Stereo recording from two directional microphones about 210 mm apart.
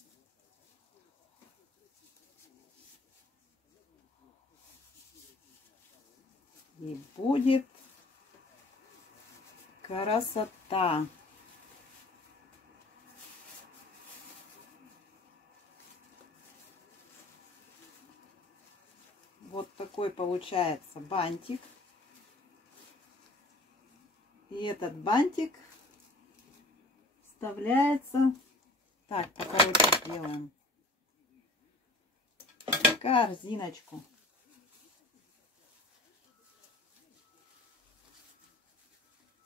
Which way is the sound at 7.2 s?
25° left (ahead or behind).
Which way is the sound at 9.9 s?
25° left (ahead or behind).